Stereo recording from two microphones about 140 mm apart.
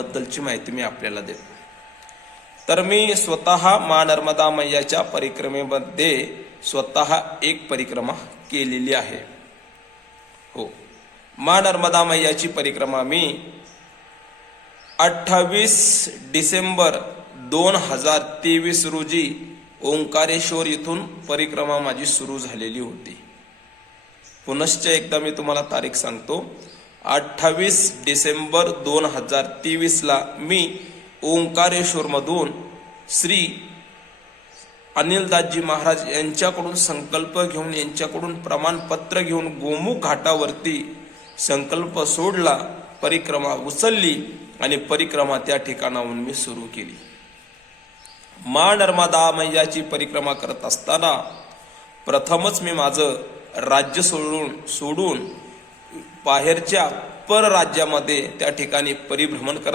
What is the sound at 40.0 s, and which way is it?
A man's voice, 20° right (ahead or behind).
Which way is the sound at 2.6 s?
20° right (ahead or behind).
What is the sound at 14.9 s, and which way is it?
A man's voice, 20° right (ahead or behind).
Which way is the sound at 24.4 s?
20° right (ahead or behind).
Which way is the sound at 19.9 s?
20° right (ahead or behind).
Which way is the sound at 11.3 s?
20° right (ahead or behind).